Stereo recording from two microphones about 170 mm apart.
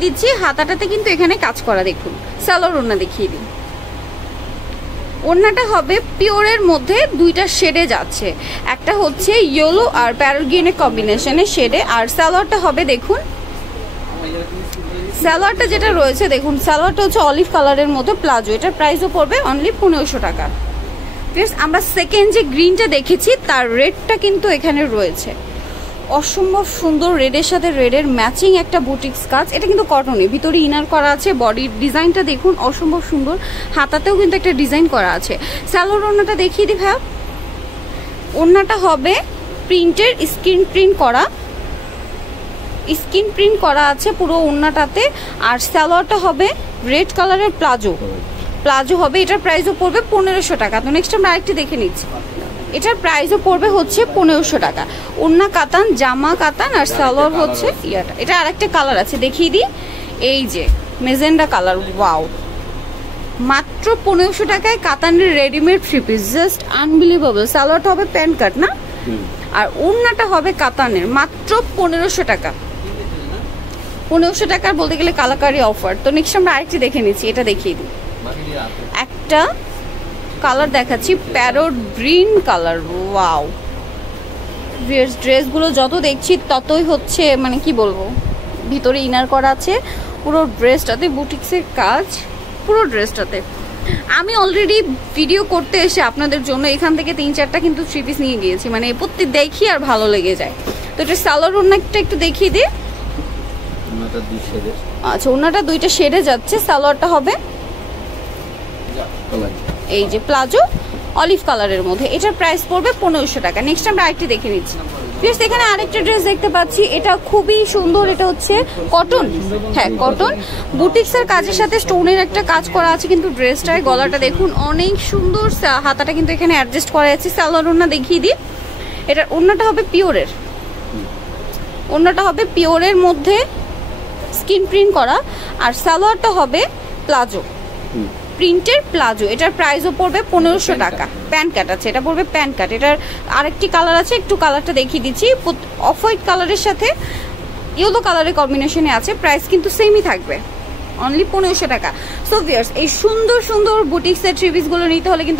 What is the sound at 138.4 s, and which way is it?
A woman's voice, centre (ahead or behind).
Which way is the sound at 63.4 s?
5° right (ahead or behind).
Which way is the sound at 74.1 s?
5° right (ahead or behind).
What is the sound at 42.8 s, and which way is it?
A woman's voice, centre (ahead or behind).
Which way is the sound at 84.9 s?
5° left (ahead or behind).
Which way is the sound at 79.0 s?
5° right (ahead or behind).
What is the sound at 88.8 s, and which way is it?
A woman's voice, 5° right (ahead or behind).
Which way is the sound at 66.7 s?
30° right (ahead or behind).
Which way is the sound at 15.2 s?
5° right (ahead or behind).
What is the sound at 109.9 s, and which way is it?
A woman's voice, centre (ahead or behind).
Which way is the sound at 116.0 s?
15° left (ahead or behind).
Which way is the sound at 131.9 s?
5° right (ahead or behind).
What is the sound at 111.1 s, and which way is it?
Speech, centre (ahead or behind).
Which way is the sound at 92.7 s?
5° left (ahead or behind).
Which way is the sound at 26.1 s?
5° right (ahead or behind).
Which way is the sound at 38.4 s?
Centre (ahead or behind).